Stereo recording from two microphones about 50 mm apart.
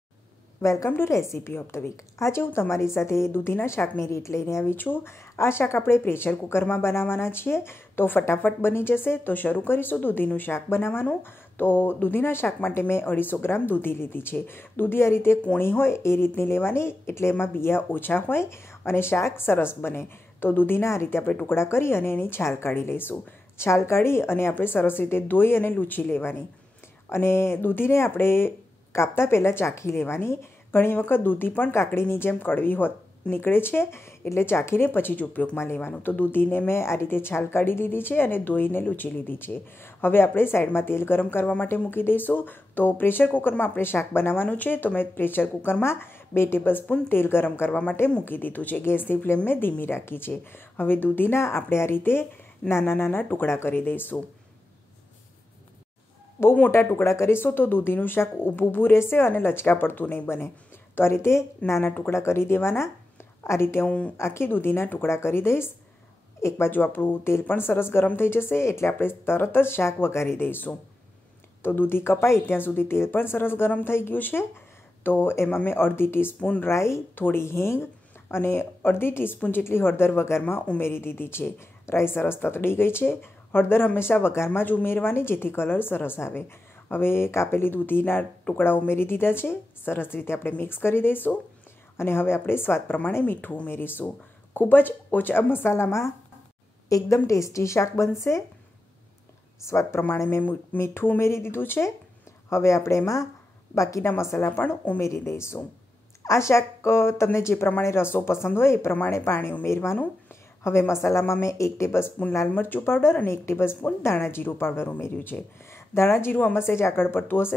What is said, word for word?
Welcome to recipe of the week. આજે હું તમારી સાથે દૂધીના શાકની રીત લઈને આવી છું। આ શાક આપણે પ્રેશર કુકરમાં બનાવવાના છીએ તો ફટાફટ બની જશે। તો શરૂ કરીશું દૂધીનું શાક બનાવવાનું। તો દૂધીના શાક માટે મેં અઢીસો ગ્રામ દૂધી લીધી છે। દૂધી આ રીતે કોણી હોય એ રીતની લેવાની, એટલે એમાં બિયા ઓછા હોય અને શાક સરસ બને। તો દૂધીના આ રીતે આપણે ટુકડા કરી અને એની છાલ કાઢી લઈશું। છાલ કાઢી અને આપણે સરસ રીતે ધોઈ અને લૂછી લેવાની અને દૂધીને આપણે કાપતા પહેલાં ચાખી લેવાની। ઘણી વખત દૂધી પણ કાકડીની જેમ કડવી હોત નીકળે છે, એટલે ચાખીને પછી જ ઉપયોગમાં લેવાનું। તો દૂધીને મેં આ રીતે છાલ કાઢી લીધી છે અને ધોઈને લૂછી લીધી છે। હવે આપણે સાઈડમાં તેલ ગરમ કરવા માટે મૂકી દઈશું। તો પ્રેશર કુકરમાં આપણે શાક બનાવવાનું છે, તો મેં પ્રેશર કુકરમાં બે ટેબલ સ્પૂન તેલ ગરમ કરવા માટે મૂકી દીધું છે। ગેસની ફ્લેમ મેં ધીમી રાખી છે। હવે દૂધીના આપણે આ રીતે નાના નાના ટુકડા કરી દઈશું। બહુ મોટા ટુકડા કરીશું તો દૂધીનું શાક ઊભું ઊભું રહેશે અને લચકા પડતું નહીં બને। તો આ રીતે નાના ટુકડા કરી દેવાના। આ રીતે હું આખી દૂધીના ટુકડા કરી દઈશ। એક બાજુ આપણું તેલ પણ સરસ ગરમ થઈ જશે, એટલે આપણે તરત જ શાક વઘારી દઈશું। તો દૂધી કપાય ત્યાં સુધી તેલ પણ સરસ ગરમ થઈ ગયું છે। તો એમાં મેં અડધી ટીસ્પૂન રાઈ, થોડી હિંગ અને અડધી ટીસ્પૂન જેટલી હળદર વઘારમાં ઉમેરી દીધી છે। રાઈ સરસ તતડી ગઈ છે। હળદર હંમેશા વઘારમાં જ ઉમેરવાની, જેથી કલર સરસ આવે। હવે કાપેલી દૂધીના ટુકડા ઉમેરી દીધા છે। સરસ રીતે આપણે મિક્સ કરી દઈશું અને હવે આપણે સ્વાદ પ્રમાણે મીઠું ઉમેરીશું। ખૂબ જ ઓછા મસાલામાં એકદમ ટેસ્ટી શાક બનશે। સ્વાદ પ્રમાણે મેં મીઠું ઉમેરી દીધું છે। હવે આપણે એમાં બાકીના મસાલા પણ ઉમેરી દઈશું। આ શાક તમને જે પ્રમાણે રસો પસંદ હોય એ પ્રમાણે પાણી ઉમેરવાનું। હવે મસાલામાં મેં એક ટેબલ સ્પૂન લાલ મરચું પાવડર અને એક ટેબલ સ્પૂન ધાણા જીરું પાવડર ઉમેર્યું છે। ધાણા જીરું આમાં સહેજ આગળ પડતું હશે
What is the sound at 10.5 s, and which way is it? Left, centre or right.
Speech, left.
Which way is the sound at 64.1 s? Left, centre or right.
Left.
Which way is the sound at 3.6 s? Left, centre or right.
Left.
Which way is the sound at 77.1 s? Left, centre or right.
Left.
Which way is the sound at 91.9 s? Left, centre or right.
Left.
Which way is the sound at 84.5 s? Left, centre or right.
Left.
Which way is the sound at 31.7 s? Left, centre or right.
Left.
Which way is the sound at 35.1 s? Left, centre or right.
Left.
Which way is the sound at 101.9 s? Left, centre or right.
Left.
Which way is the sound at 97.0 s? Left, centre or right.
Left.